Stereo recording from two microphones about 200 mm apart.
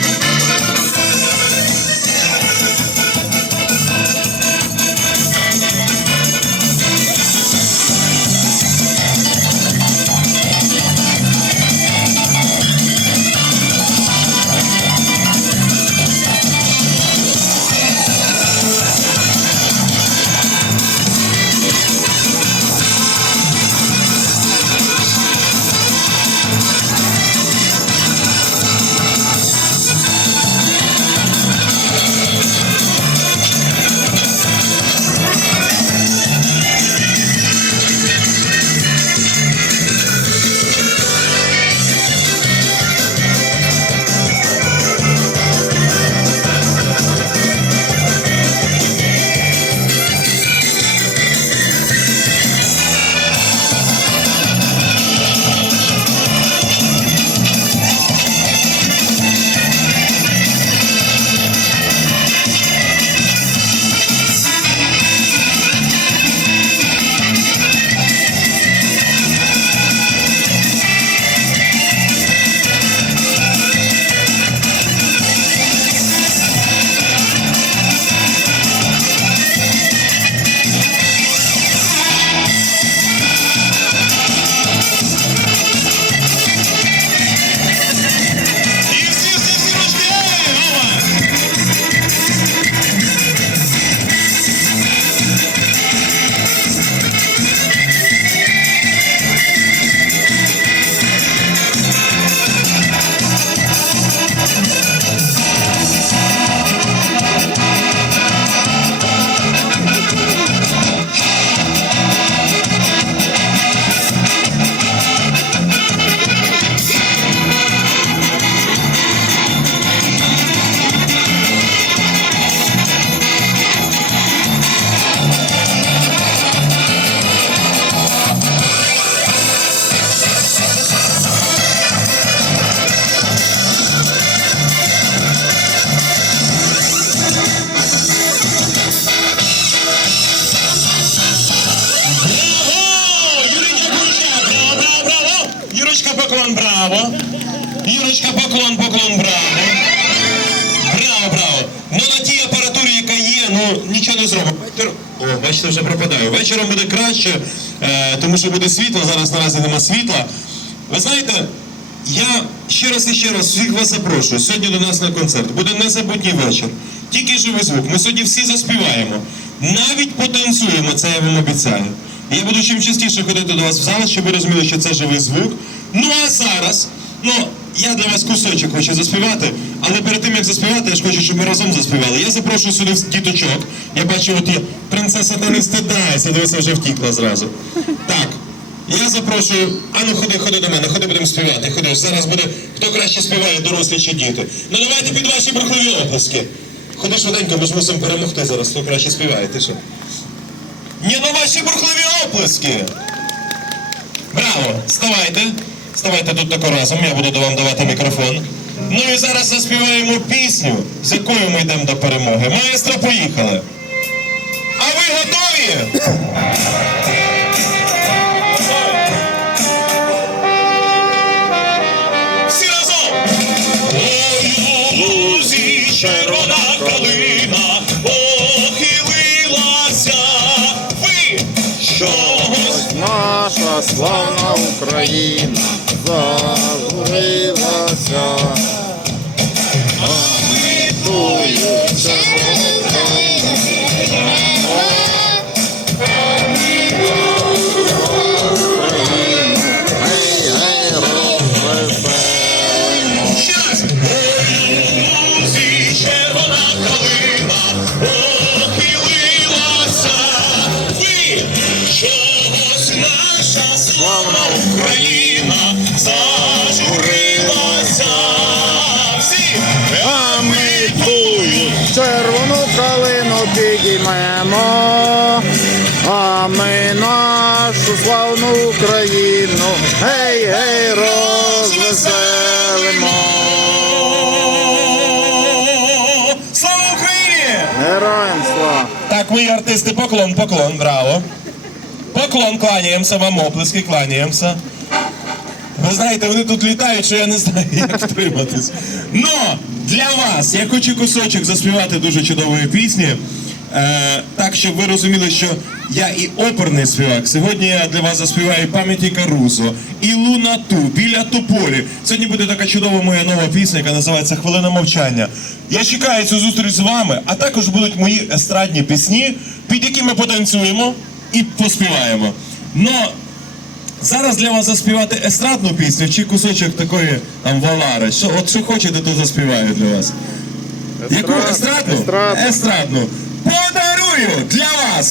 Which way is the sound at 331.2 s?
10° left (ahead or behind).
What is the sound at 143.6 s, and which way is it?
Music, 25° right (ahead or behind).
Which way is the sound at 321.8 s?
45° left (ahead or behind).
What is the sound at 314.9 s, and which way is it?
A man's voice, 10° left (ahead or behind).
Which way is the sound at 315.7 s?
5° right (ahead or behind).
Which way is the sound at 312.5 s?
60° left (ahead or behind).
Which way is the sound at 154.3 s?
60° left (ahead or behind).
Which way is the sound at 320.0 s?
20° left (ahead or behind).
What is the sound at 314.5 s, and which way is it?
A man's voice, 25° left (ahead or behind).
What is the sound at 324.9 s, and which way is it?
A man's voice, 50° left (ahead or behind).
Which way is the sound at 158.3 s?
35° left (ahead or behind).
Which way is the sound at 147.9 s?
20° left (ahead or behind).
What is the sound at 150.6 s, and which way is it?
Music, 30° left (ahead or behind).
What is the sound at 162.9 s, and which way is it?
A man's voice, 40° left (ahead or behind).